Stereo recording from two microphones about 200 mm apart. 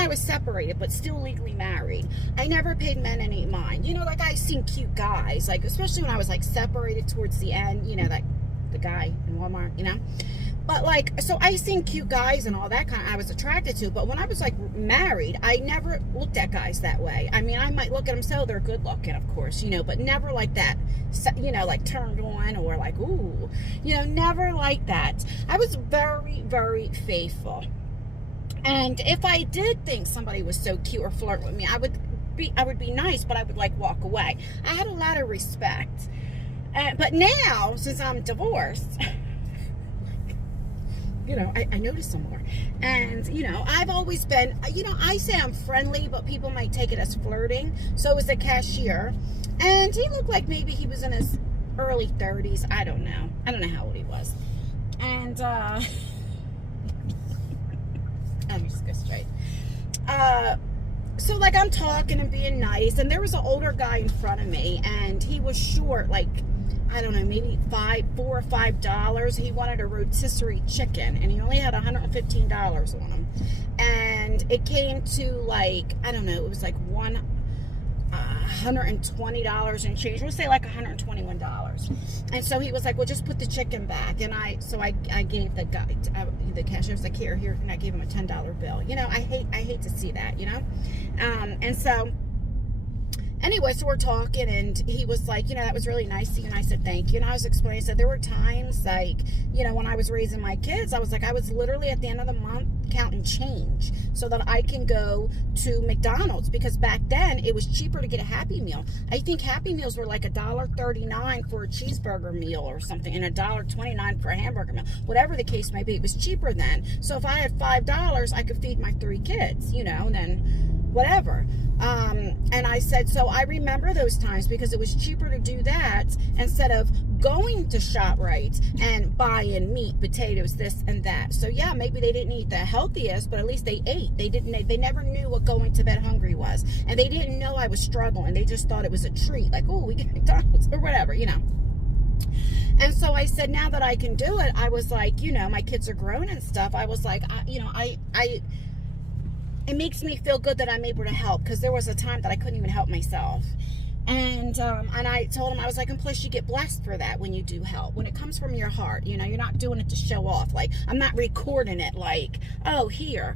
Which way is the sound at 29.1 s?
15° right (ahead or behind).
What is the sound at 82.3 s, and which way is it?
Speech, 15° right (ahead or behind).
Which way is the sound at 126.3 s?
15° right (ahead or behind).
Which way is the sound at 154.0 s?
25° right (ahead or behind).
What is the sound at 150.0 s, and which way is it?
A woman's voice, 15° right (ahead or behind).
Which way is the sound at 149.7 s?
Centre (ahead or behind).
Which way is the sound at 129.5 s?
15° right (ahead or behind).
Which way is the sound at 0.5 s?
15° right (ahead or behind).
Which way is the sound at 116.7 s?
15° right (ahead or behind).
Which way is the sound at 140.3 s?
15° right (ahead or behind).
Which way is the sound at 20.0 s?
20° right (ahead or behind).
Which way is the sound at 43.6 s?
15° right (ahead or behind).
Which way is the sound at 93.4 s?
15° right (ahead or behind).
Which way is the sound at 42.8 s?
Centre (ahead or behind).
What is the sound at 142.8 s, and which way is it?
A woman's voice, 15° right (ahead or behind).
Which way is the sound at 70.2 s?
15° right (ahead or behind).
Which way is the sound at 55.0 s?
25° right (ahead or behind).